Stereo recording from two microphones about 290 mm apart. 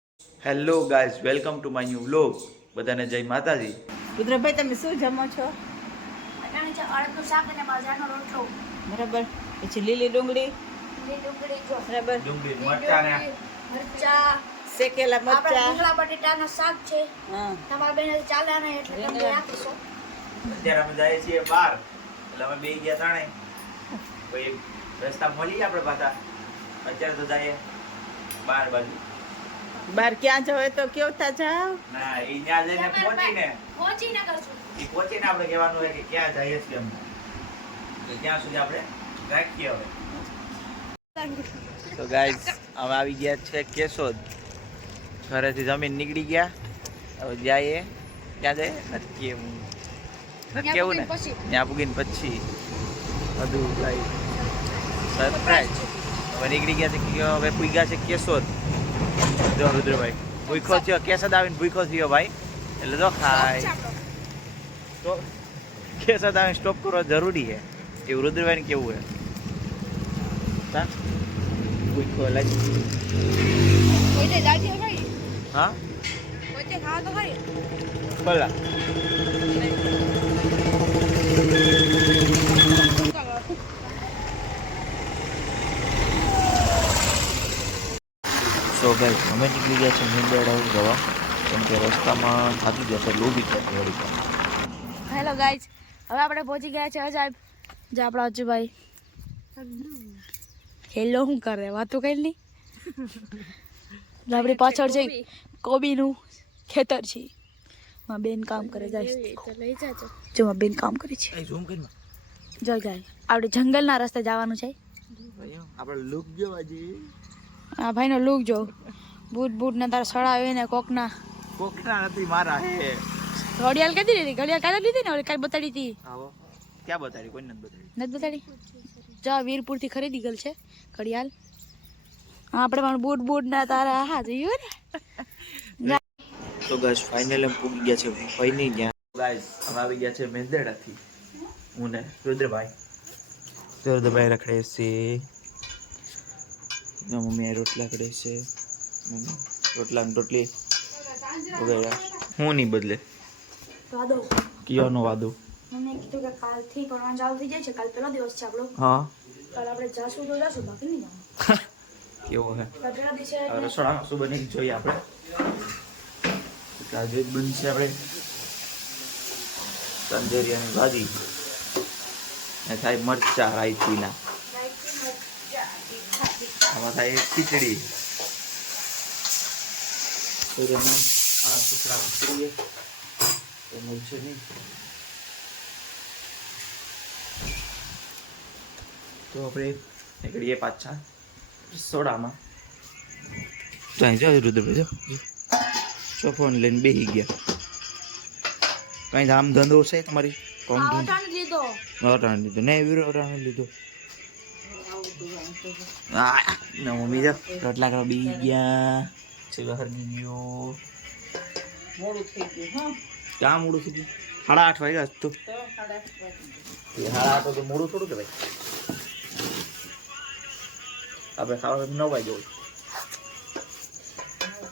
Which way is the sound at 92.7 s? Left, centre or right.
Centre.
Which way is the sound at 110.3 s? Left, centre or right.
Centre.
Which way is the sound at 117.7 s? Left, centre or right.
Centre.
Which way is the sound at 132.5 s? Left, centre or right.
Centre.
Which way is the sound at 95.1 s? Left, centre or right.
Centre.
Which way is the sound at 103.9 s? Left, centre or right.
Centre.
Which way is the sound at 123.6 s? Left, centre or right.
Centre.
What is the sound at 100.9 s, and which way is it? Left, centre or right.
Speech, centre.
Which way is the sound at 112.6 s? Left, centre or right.
Centre.